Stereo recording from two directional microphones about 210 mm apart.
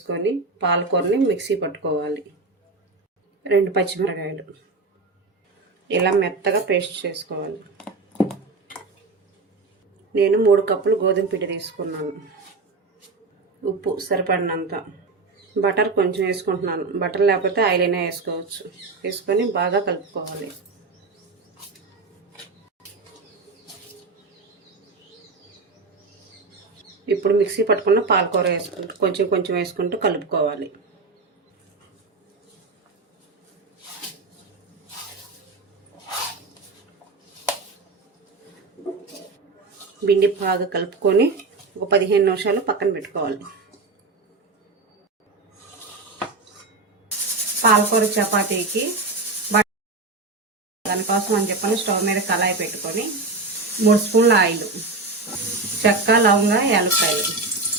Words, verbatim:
వేసుకొని పాలకూరని మిక్సీ పట్టుకోవాలి. రెండు పచ్చిమిరకాయలు ఇలా మెత్తగా పేస్ట్ చేసుకోవాలి. నేను మూడు కప్పులు గోధుమ పిండి తీసుకున్నాను. ఉప్పు సరిపడినంత, బటర్ కొంచెం వేసుకుంటున్నాను. బటర్ లేకపోతే ఆయిల్ అయినా వేసుకోవచ్చు. వేసుకొని బాగా కలుపుకోవాలి. ఇప్పుడు మిక్సీ పట్టుకున్న పాలకూర వేసుకుంటూ కొంచెం కొంచెం వేసుకుంటూ కలుపుకోవాలి. పిండి బాగా కలుపుకొని ఒక పదిహేను నిమిషాలు పక్కన పెట్టుకోవాలి. పాలకూర చపాతీకి దానికోసం అని చెప్పని స్టవ్ మీద కళాయి పెట్టుకొని మూడు స్పూన్ల ఆయిల్, చెక్క, లవంగ, యాలక్కాయలు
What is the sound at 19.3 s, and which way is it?
Speech, 55° right (ahead or behind).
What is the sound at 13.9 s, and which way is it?
Speech, 45° right (ahead or behind).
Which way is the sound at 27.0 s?
55° right (ahead or behind).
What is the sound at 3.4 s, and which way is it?
Speech, 55° right (ahead or behind).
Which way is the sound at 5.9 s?
55° right (ahead or behind).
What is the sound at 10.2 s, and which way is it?
Speech, 50° right (ahead or behind).